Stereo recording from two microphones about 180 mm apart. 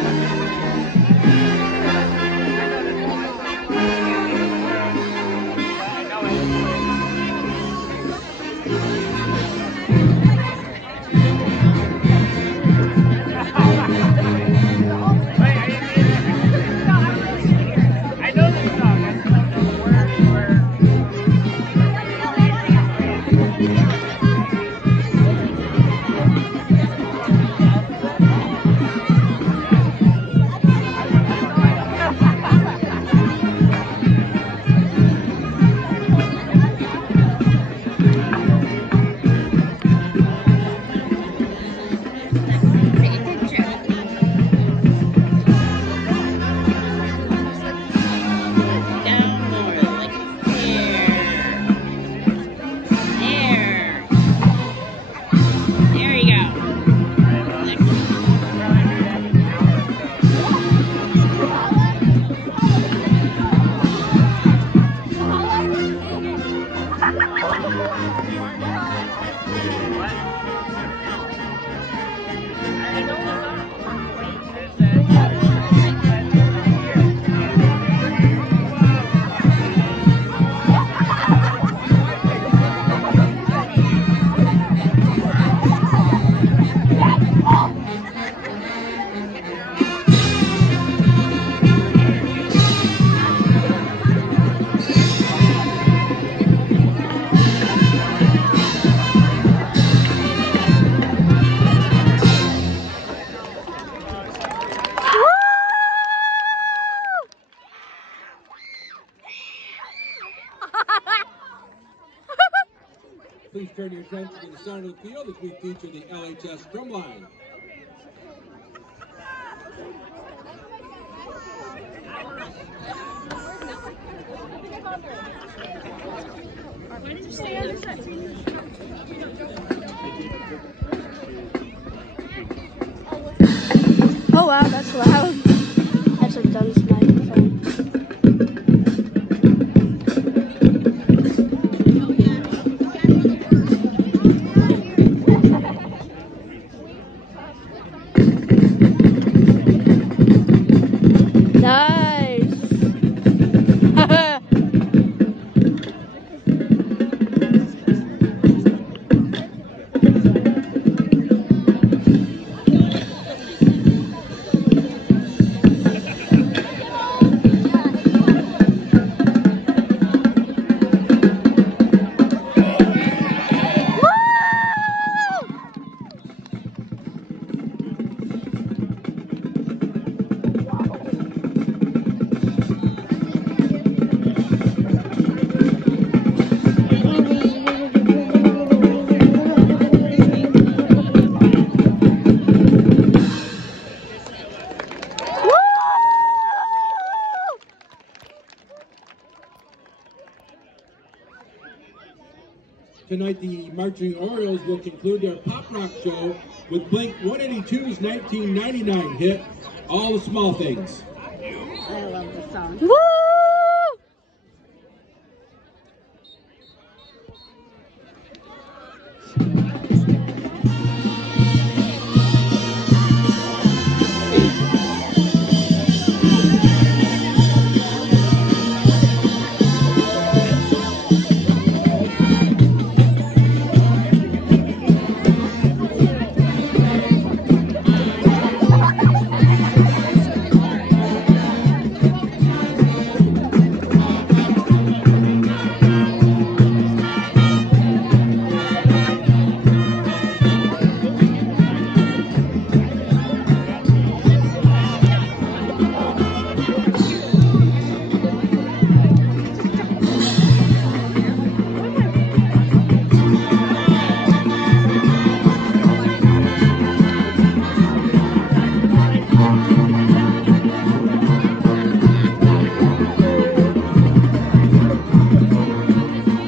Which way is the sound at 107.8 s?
35° right (ahead or behind).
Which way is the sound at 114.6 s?
30° left (ahead or behind).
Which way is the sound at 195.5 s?
10° left (ahead or behind).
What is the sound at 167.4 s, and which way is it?
Music, 5° right (ahead or behind).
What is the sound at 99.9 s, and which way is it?
Music, 55° left (ahead or behind).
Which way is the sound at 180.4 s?
5° right (ahead or behind).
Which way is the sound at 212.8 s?
10° left (ahead or behind).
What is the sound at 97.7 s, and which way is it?
Music, 50° left (ahead or behind).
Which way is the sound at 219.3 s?
30° left (ahead or behind).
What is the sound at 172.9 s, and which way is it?
Music, 30° left (ahead or behind).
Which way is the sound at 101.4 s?
Centre (ahead or behind).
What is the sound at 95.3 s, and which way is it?
Music, 25° left (ahead or behind).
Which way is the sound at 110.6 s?
10° left (ahead or behind).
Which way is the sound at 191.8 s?
5° right (ahead or behind).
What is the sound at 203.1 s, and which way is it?
A man's voice, 50° left (ahead or behind).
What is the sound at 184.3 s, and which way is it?
Music, 5° right (ahead or behind).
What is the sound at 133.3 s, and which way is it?
Music, 15° left (ahead or behind).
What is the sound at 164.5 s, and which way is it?
Music, 5° right (ahead or behind).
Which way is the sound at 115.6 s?
30° left (ahead or behind).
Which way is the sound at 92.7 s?
50° left (ahead or behind).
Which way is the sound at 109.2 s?
35° right (ahead or behind).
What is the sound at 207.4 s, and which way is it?
A man's voice, 45° left (ahead or behind).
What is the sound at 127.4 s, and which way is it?
A woman's voice, 30° left (ahead or behind).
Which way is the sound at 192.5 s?
Centre (ahead or behind).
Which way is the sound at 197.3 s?
25° left (ahead or behind).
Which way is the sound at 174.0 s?
5° right (ahead or behind).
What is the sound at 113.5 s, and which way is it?
Chatter, 10° left (ahead or behind).